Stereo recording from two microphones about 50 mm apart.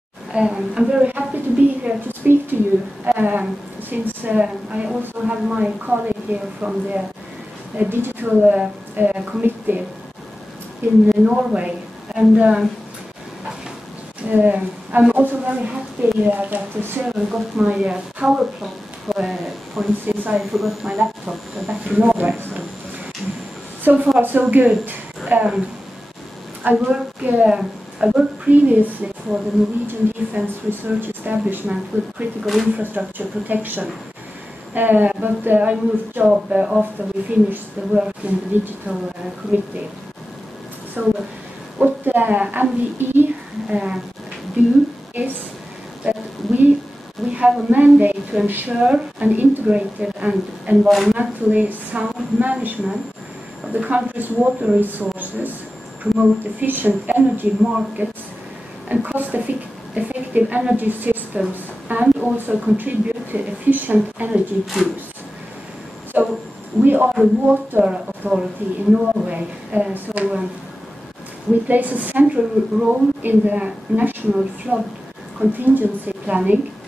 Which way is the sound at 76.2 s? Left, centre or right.
Right.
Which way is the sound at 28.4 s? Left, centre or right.
Right.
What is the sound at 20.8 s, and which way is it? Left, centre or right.
Speech, right.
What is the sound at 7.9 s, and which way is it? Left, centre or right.
A woman's voice, right.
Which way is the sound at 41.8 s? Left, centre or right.
Right.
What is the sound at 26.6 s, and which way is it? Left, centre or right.
Speech, right.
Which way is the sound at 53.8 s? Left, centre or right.
Centre.